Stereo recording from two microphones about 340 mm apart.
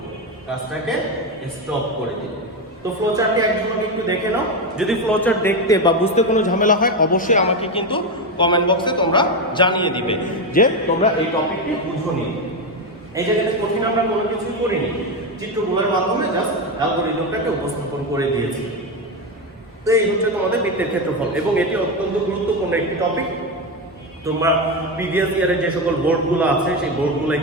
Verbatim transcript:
কাজটাকে স্টপ করে দিল। তো ফ্লোচার্টটি একদম একটু দেখে নাও। যদি ফ্লোচার্ট দেখতে বা বুঝতে কোনো ঝামেলা হয় অবশ্যই আমাকে কিন্তু কমেন্ট বক্সে তোমরা জানিয়ে দিবে যে তোমরা এই টপিকটি বুঝোনি। এই জায়গাতে কঠিন আমরা কোনো কিছুই করিনি, চিত্রগুলোর মাধ্যমে জাস্ট অ্যালগরিদমটাকে উপস্থাপন করে দিয়েছি। তো এই হচ্ছে তোমাদের বৃত্তের ক্ষেত্রফল এবং এটি অত্যন্ত গুরুত্বপূর্ণ একটি টপিক। তোমরা প্রিভিয়াস ইয়ারে যে সকল বোর্ডগুলো আছে সেই বোর্ডগুলো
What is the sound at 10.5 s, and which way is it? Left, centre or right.
Speech, left.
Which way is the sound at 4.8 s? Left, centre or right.
Centre.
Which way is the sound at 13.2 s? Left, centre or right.
Centre.